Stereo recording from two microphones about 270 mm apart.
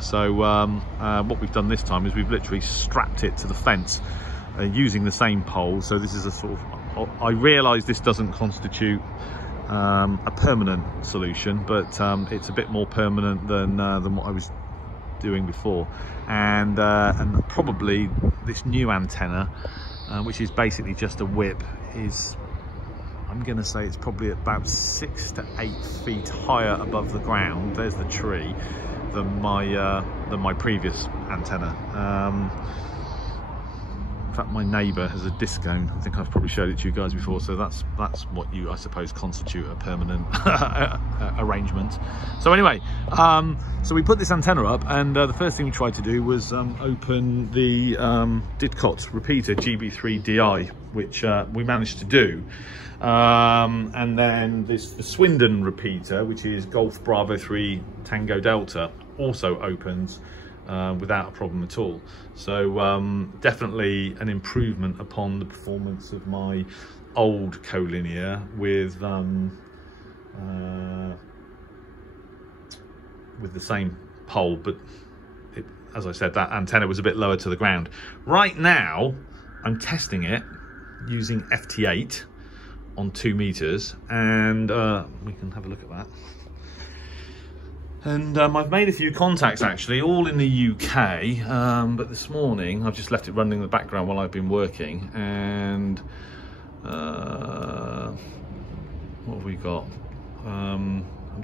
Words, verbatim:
So um, uh, what we've done this time is we've literally strapped it to the fence uh, using the same pole. So this is a sort of, I realise this doesn't constitute um, a permanent solution, but um, it's a bit more permanent than, uh, than what I was doing before. And, uh, and probably this new antenna, uh, which is basically just a whip, is, I'm going to say it's probably about six to eight feet higher above the ground, there's the tree, than my uh, than my previous antenna. Um, in fact, my neighbour has a discone. I think I've probably showed it to you guys before. So that's that's what you, I suppose, constitute a permanent arrangement. So anyway, um, so we put this antenna up, and uh, the first thing we tried to do was um, open the um, Didcot repeater G B three D I, which uh, we managed to do. Um, and then this the Swindon repeater, which is Golf Bravo three Tango Delta, also opens uh, without a problem at all. So um, definitely an improvement upon the performance of my old collinear with um, uh, with the same pole, but it, as I said, that antenna was a bit lower to the ground. Right now, I'm testing it using F T eight on two meters, and uh, we can have a look at that. And um, I've made a few contacts actually, all in the U K, um, but this morning I've just left it running in the background while I've been working, and uh, what have we got? Um, I'm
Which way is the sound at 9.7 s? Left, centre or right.
Centre.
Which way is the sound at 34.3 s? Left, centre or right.
Centre.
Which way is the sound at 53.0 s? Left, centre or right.
Centre.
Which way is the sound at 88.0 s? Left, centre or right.
Centre.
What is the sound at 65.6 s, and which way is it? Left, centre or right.
Speech, centre.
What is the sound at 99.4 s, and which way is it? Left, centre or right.
A man's voice, centre.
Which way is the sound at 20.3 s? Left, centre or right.
Centre.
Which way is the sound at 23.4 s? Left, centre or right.
Centre.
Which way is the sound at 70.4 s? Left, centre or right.
Centre.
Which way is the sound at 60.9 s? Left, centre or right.
Centre.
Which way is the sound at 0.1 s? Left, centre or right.
Centre.